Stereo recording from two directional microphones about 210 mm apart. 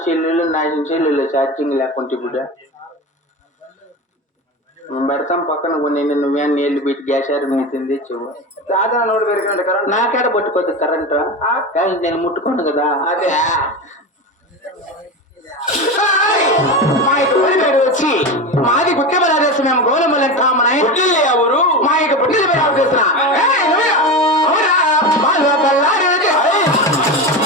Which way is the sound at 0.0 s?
35° left (ahead or behind).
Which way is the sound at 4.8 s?
35° left (ahead or behind).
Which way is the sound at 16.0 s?
35° left (ahead or behind).